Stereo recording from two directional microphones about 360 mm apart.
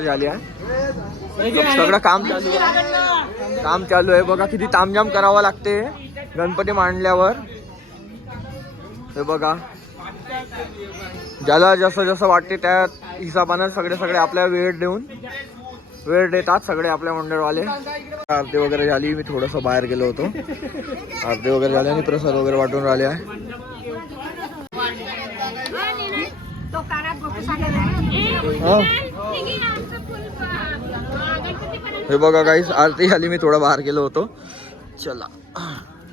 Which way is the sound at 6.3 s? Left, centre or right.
Centre.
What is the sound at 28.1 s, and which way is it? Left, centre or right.
Speech, centre.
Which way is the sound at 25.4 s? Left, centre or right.
Centre.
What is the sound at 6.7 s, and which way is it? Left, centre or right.
A man's voice, centre.